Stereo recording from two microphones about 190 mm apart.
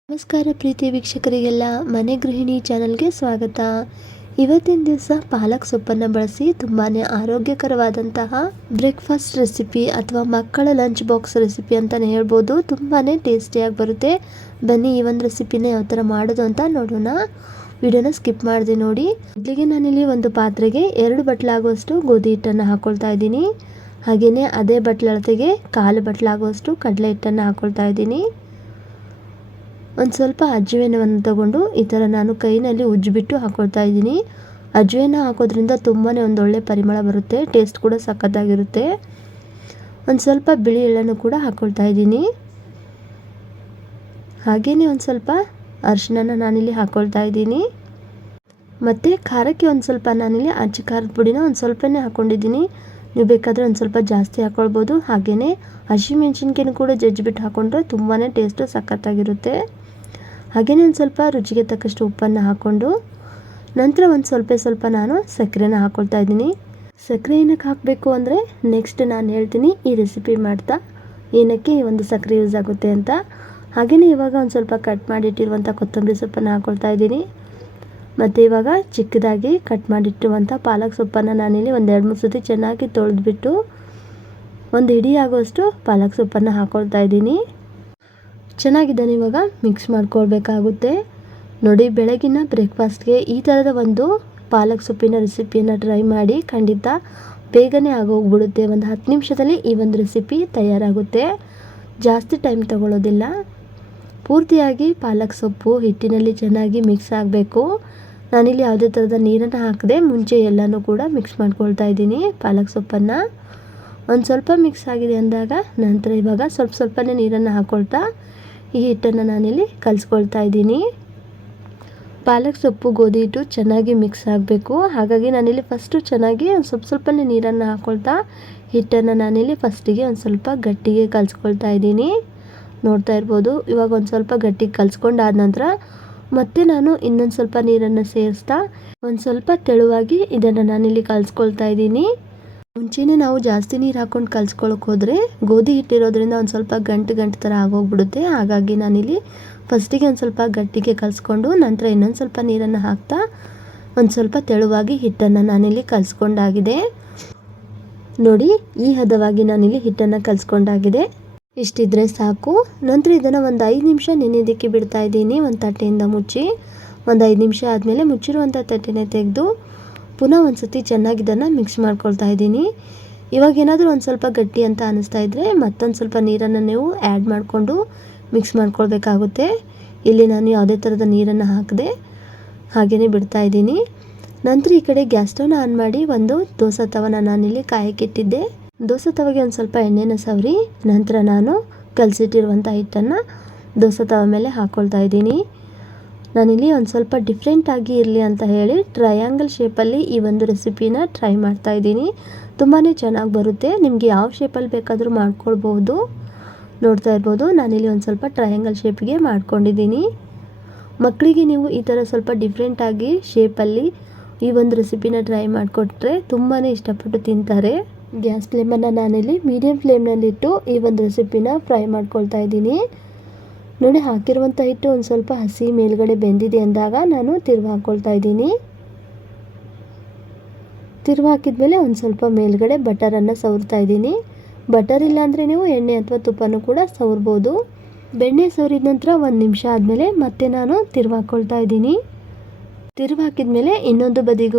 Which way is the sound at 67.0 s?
15° left (ahead or behind).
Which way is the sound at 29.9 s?
15° left (ahead or behind).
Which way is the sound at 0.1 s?
20° left (ahead or behind).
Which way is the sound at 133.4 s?
5° left (ahead or behind).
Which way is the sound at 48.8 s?
15° left (ahead or behind).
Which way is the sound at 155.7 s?
10° left (ahead or behind).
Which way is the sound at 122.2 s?
5° left (ahead or behind).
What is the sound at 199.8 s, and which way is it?
A woman's voice, 30° right (ahead or behind).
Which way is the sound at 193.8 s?
60° right (ahead or behind).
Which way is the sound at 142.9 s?
15° left (ahead or behind).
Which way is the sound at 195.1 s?
30° right (ahead or behind).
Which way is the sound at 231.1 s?
20° left (ahead or behind).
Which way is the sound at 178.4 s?
10° left (ahead or behind).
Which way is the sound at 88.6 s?
10° left (ahead or behind).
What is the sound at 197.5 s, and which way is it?
A woman's voice, 30° right (ahead or behind).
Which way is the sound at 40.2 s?
15° left (ahead or behind).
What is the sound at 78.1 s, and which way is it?
A woman's voice, 10° left (ahead or behind).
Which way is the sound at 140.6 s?
5° left (ahead or behind).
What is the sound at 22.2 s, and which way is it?
A woman's voice, 15° left (ahead or behind).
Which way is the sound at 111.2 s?
10° left (ahead or behind).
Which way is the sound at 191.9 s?
15° left (ahead or behind).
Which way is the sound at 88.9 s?
10° left (ahead or behind).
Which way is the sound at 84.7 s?
10° left (ahead or behind).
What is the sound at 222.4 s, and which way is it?
Speech, 20° left (ahead or behind).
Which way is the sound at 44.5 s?
15° left (ahead or behind).